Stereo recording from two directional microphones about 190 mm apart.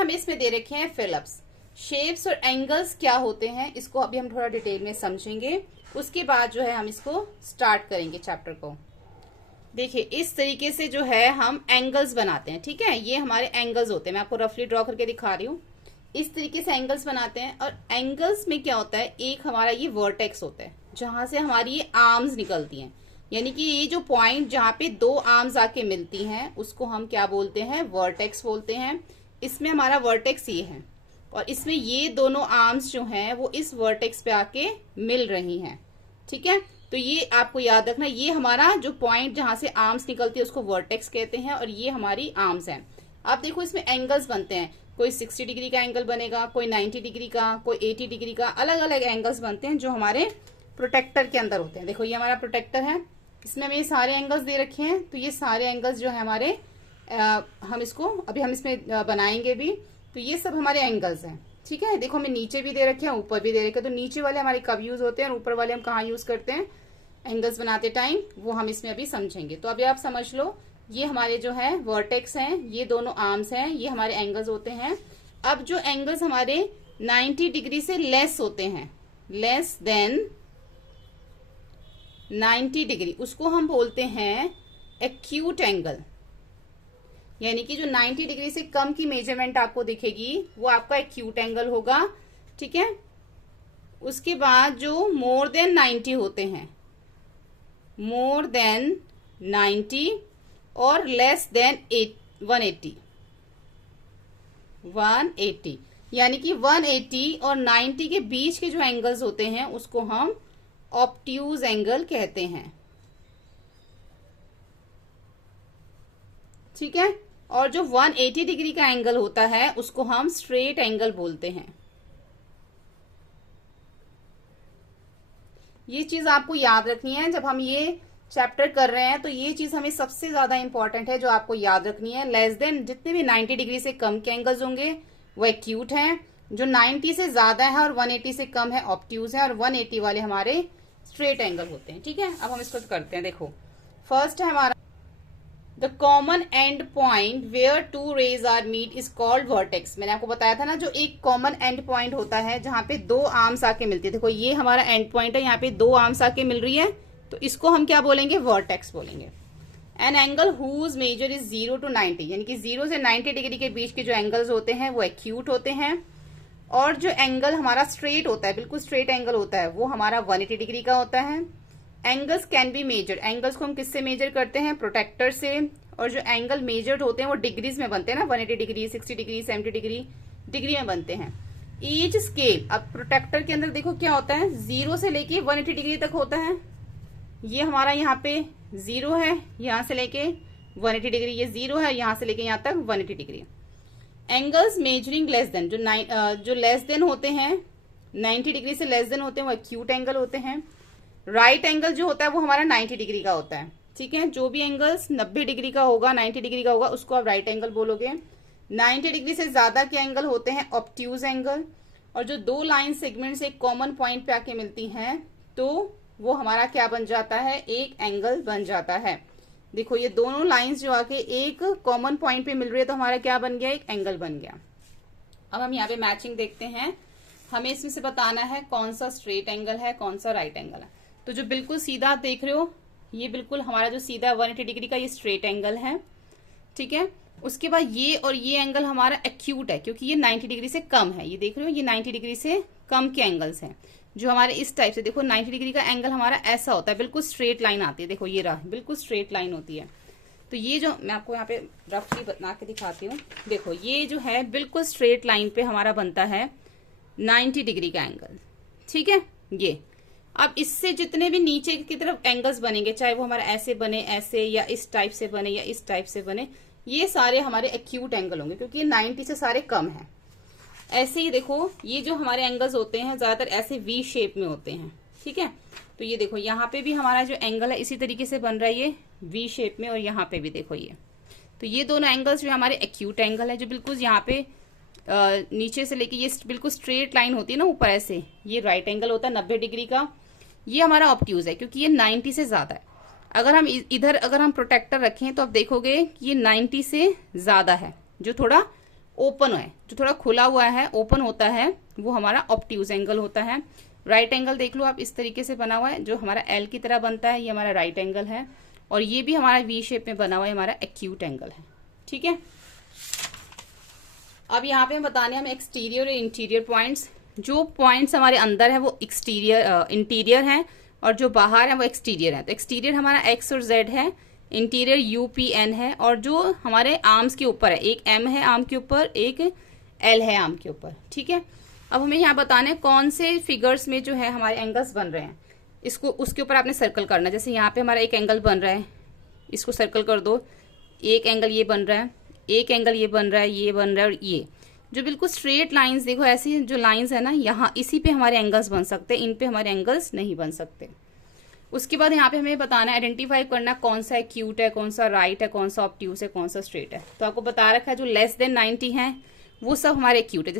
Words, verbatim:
हमें इसमें दे रखे हैं फिलअप्स। शेप्स और एंगल्स क्या होते हैं इसको अभी हम थोड़ा डिटेल में समझेंगे, उसके बाद जो है हम इसको स्टार्ट करेंगे चैप्टर को। देखिए इस तरीके से जो है हम एंगल्स बनाते हैं, ठीक है, ये हमारे एंगल्स होते हैं। मैं आपको रफली ड्रॉ करके दिखा रही हूँ। इस तरीके से एंगल्स बनाते हैं और एंगल्स में क्या होता है, एक हमारा ये वर्टेक्स होता है जहां से हमारी ये आर्म्स निकलती हैं, यानी कि ये जो पॉइंट जहां पे दो आर्म्स आके मिलती हैं उसको हम क्या बोलते हैं, वर्टेक्स बोलते हैं। इसमें हमारा वर्टेक्स ये है और इसमें ये दोनों आर्म्स जो हैं वो इस वर्टेक्स पे आके मिल रही हैं, ठीक है। तो ये आपको याद रखना, ये हमारा जो पॉइंट जहां से आर्म्स निकलती है उसको वर्टेक्स कहते हैं और ये हमारी आर्म्स हैं। आप देखो इसमें एंगल्स बनते हैं, कोई साठ डिग्री का एंगल बनेगा, कोई नब्बे डिग्री का, कोई अस्सी डिग्री का, अलग अलग एंगल्स बनते हैं जो हमारे प्रोटेक्टर के अंदर होते हैं। देखो ये हमारा प्रोटेक्टर है, इसमें हमें सारे एंगल्स दे रखे हैं, तो ये सारे एंगल्स जो है हमारे आ, हम इसको अभी हम इसमें बनाएंगे भी, तो ये सब हमारे एंगल्स हैं, ठीक है। देखो हमें नीचे भी दे रखे हैं, ऊपर भी दे रखे हैं, तो नीचे वाले हमारे कब यूज होते हैं और ऊपर वाले हम कहाँ यूज करते हैं एंगल्स बनाते टाइम, वो हम इसमें अभी समझेंगे। तो अभी आप समझ लो ये हमारे जो है वर्टेक्स हैं, ये दोनों आर्म्स हैं, ये हमारे एंगल्स होते हैं। अब जो एंगल्स हमारे नब्बे डिग्री से लेस होते हैं, लेस देन नब्बे डिग्री, उसको हम बोलते हैं एक्यूट एंगल, यानी कि जो नब्बे डिग्री से कम की मेजरमेंट आपको दिखेगी वो आपका एक्यूट एंगल होगा, ठीक है। उसके बाद जो मोर देन नब्बे होते हैं, मोर देन नब्बे और लेस देन एक सौ अस्सी, एक सौ अस्सी, यानी कि एक सौ अस्सी और नब्बे के बीच के जो एंगल्स होते हैं उसको हम ऑब्ट्यूज एंगल कहते हैं, ठीक है। और जो एक सौ अस्सी डिग्री का एंगल होता है उसको हम स्ट्रेट एंगल बोलते हैं। ये चीज आपको याद रखनी है जब हम ये चैप्टर कर रहे हैं, तो ये चीज हमें सबसे ज्यादा इंपॉर्टेंट है जो आपको याद रखनी है। लेस देन जितने भी नब्बे डिग्री से कम के एंगल्स होंगे वो एक्यूट हैं, जो नब्बे से ज्यादा है और एक सौ अस्सी से कम है ऑब्ट्यूज है, और एक सौ अस्सी वाले हमारे स्ट्रेट एंगल होते हैं, ठीक है। अब हम इसको करते हैं। देखो फर्स्ट है हमारा the common and point where to raise are meet is called vertex. मैंने आपको बताया था ना, जो एक कॉमन एंड पॉइंट होता है जहां पे दो आर्म्स आके मिलती है। देखो ये हमारा एंड पॉइंट है, यहाँ पे दो आर्म्स आके मिल रही है, तो इसको हम क्या बोलेंगे, वर्टेक्स बोलेंगे। An angle whose major is zero to ninety, यानी कि जीरो से नब्बे डिग्री के बीच के जो एंगल्स होते हैं वो एक्यूट होते हैं, और जो एंगल हमारा स्ट्रेट होता है, बिल्कुल स्ट्रेट एंगल होता है, वो हमारा एक सौ अस्सी डिग्री का होता है। Angles can be measured, angles को हम किससे मेजर करते हैं, प्रोटेक्टर से, और जो एंगल मेजर्ड होते हैं वो डिग्रीज में बनते हैं ना, एक सौ अस्सी डिग्री, साठ डिग्री, सत्तर डिग्री, डिग्री में बनते हैं। ईच स्केल, अब प्रोटेक्टर के अंदर देखो क्या होता है, जीरो से लेके एक सौ अस्सी डिग्री तक होता है। ये हमारा यहाँ पे जीरो है, यहाँ से लेके एक सौ अस्सी डिग्री, ये जीरो है, यहाँ से लेके यहाँ तक एक सौ अस्सी degree. Angles measuring less than, जो नाइन जो लेस देन होते हैं, नाइन्टी डिग्री से लेस देन होते हैं, वो एक्यूट एंगल होते हैं। राइट right एंगल जो होता है वो हमारा नाइन्टी डिग्री का होता है, ठीक है। जो भी एंगल्स नब्बे डिग्री का होगा, नाइन्टी डिग्री का होगा, उसको आप राइट एंगल बोलोगे। नाइन्टी डिग्री से ज्यादा के एंगल होते हैं ऑब्ट्यूज एंगल, और जो दो लाइन सेगमेंट से एक कॉमन पॉइंट पे आके मिलती हैं तो वो हमारा क्या बन जाता है, एक एंगल बन जाता है। देखो ये दोनों लाइंस जो आके एक कॉमन पॉइंट पे मिल रही है तो हमारा क्या बन गया, एक एंगल बन गया। अब हम यहाँ पे मैचिंग देखते हैं। हमें इसमें से बताना है कौन सा स्ट्रेट एंगल है, कौन सा राइट एंगल है। तो जो बिल्कुल सीधा आप देख रहे हो, ये बिल्कुल हमारा जो सीधा एक सौ अस्सी डिग्री का ये स्ट्रेट एंगल है, ठीक है। उसके बाद ये और ये एंगल हमारा एक्यूट है, क्योंकि ये नब्बे डिग्री से कम है। ये देख रहे हो, ये नब्बे डिग्री से कम के एंगल्स हैं जो हमारे इस टाइप से, देखो नब्बे डिग्री का एंगल हमारा ऐसा होता है, बिल्कुल स्ट्रेट लाइन आती है। देखो ये रहा, बिल्कुल स्ट्रेट लाइन होती है। तो ये जो मैं आपको यहाँ पे रफली बना के दिखाती हूँ, देखो ये जो है बिल्कुल स्ट्रेट लाइन पे हमारा बनता है नब्बे डिग्री का एंगल, ठीक है। ये अब इससे जितने भी नीचे की तरफ एंगल्स बनेंगे, चाहे वो हमारा ऐसे बने, ऐसे, या इस टाइप से बने, या इस टाइप से बने, ये सारे हमारे एक्यूट एंगल होंगे, क्योंकि ये नब्बे से सारे कम हैं। ऐसे ही देखो ये जो हमारे एंगल्स होते हैं ज्यादातर ऐसे वी शेप में होते हैं, ठीक है। तो ये देखो यहाँ पे भी हमारा जो एंगल है इसी तरीके से बन रहा है, ये वी शेप में, और यहाँ पे भी देखो ये। तो ये दोनों एंगल्स जो हमारे एक्यूट एंगल है, जो बिल्कुल यहाँ पे आ, नीचे से लेके ये बिल्कुल स्ट्रेट लाइन होती है ना ऊपर ऐसे, ये राइट एंगल होता है नब्बे डिग्री का। ये हमारा ऑब्ट्यूज है क्योंकि ये नब्बे से ज्यादा है। अगर हम इधर अगर हम प्रोटेक्टर रखें तो आप देखोगे कि ये नब्बे से ज्यादा है, जो थोड़ा ओपन है, जो थोड़ा खुला हुआ है, ओपन होता है, वो हमारा ऑब्ट्यूज एंगल होता है। राइट एंगल देख लो आप, इस तरीके से बना हुआ है, जो हमारा एल की तरह बनता है, ये हमारा राइट एंगल है। और ये भी हमारा वी शेप में बना हुआ है, हमारा एक्यूट एंगल है, ठीक है। अब यहाँ पे हम बताने हमें एक्सटीरियर और इंटीरियर पॉइंट्स। जो पॉइंट्स हमारे अंदर है वो एक्सटीरियर इंटीरियर हैं, और जो बाहर है वो एक्सटीरियर है। तो एक्सटीरियर हमारा एक्स और जेड है, इंटीरियर यू पी एन है, और जो हमारे आर्म्स के ऊपर है, एक एम है आर्म के ऊपर, एक एल है आर्म के ऊपर, ठीक है। अब हमें यहाँ बताना है कौन से फिगर्स में जो है हमारे एंगल्स बन रहे हैं, इसको उसके ऊपर आपने सर्कल करना। जैसे यहाँ पे हमारा एक एंगल बन रहा है, इसको सर्कल कर दो। एक एंगल ये बन रहा है, एक एंगल ये बन रहा है, ये बन रहा है, और ये जो बिल्कुल स्ट्रेट लाइंस, देखो ऐसी जो लाइंस है ना, यहाँ इसी पे हमारे एंगल्स बन सकते हैं, इन पे हमारे एंगल्स नहीं बन सकते। उसके बाद यहाँ पे हमें बताना है, आइडेंटिफाई करना कौन सा एक्यूट है, कौन सा राइट है, कौन सा ऑब्ट्यूज है, कौन सा स्ट्रेट है। तो आपको बता रखा है जो लेस देन नाइन्टी है वो सब हमारे एक्यूट है।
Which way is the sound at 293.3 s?
45° left (ahead or behind).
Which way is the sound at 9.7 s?
35° left (ahead or behind).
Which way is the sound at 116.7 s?
20° left (ahead or behind).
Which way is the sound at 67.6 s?
20° left (ahead or behind).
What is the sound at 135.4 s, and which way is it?
A woman's voice, 25° left (ahead or behind).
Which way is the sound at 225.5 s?
25° left (ahead or behind).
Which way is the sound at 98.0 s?
30° left (ahead or behind).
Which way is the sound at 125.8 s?
25° left (ahead or behind).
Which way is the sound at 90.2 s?
35° left (ahead or behind).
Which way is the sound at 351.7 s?
50° left (ahead or behind).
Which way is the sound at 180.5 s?
10° left (ahead or behind).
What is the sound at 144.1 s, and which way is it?
A woman's voice, 20° left (ahead or behind).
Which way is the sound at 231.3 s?
50° left (ahead or behind).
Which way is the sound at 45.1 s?
30° left (ahead or behind).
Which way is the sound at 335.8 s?
55° left (ahead or behind).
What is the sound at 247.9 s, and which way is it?
A woman's voice, 45° left (ahead or behind).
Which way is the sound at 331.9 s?
50° left (ahead or behind).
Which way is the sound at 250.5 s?
45° left (ahead or behind).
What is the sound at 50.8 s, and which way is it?
A woman's voice, 15° left (ahead or behind).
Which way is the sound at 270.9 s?
25° left (ahead or behind).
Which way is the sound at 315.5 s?
25° left (ahead or behind).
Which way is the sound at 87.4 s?
30° left (ahead or behind).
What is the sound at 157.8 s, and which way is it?
A woman's voice, 25° left (ahead or behind).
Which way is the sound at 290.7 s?
45° left (ahead or behind).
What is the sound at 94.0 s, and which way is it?
A woman's voice, 35° left (ahead or behind).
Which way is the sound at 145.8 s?
30° left (ahead or behind).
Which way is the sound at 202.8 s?
10° left (ahead or behind).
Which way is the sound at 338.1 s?
50° left (ahead or behind).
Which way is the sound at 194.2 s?
25° left (ahead or behind).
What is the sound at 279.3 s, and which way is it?
Speech, 30° left (ahead or behind).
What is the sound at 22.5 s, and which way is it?
A woman's voice, 25° left (ahead or behind).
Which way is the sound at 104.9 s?
30° left (ahead or behind).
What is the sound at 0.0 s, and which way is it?
A woman's voice, 25° left (ahead or behind).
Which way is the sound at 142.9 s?
5° right (ahead or behind).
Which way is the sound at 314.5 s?
30° left (ahead or behind).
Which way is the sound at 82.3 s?
30° left (ahead or behind).